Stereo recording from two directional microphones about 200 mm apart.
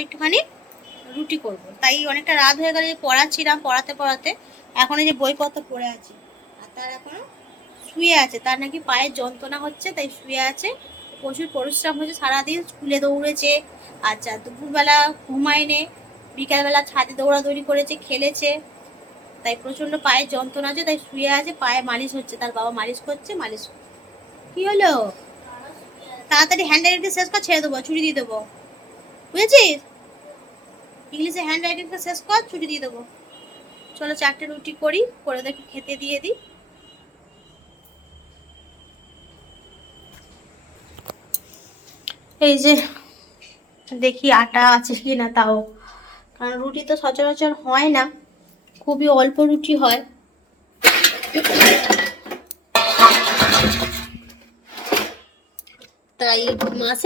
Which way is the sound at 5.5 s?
45° right (ahead or behind).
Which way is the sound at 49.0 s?
20° left (ahead or behind).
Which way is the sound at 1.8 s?
10° right (ahead or behind).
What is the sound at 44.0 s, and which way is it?
A woman's voice, 5° left (ahead or behind).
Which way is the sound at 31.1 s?
Centre (ahead or behind).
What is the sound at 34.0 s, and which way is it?
A woman's voice, 5° right (ahead or behind).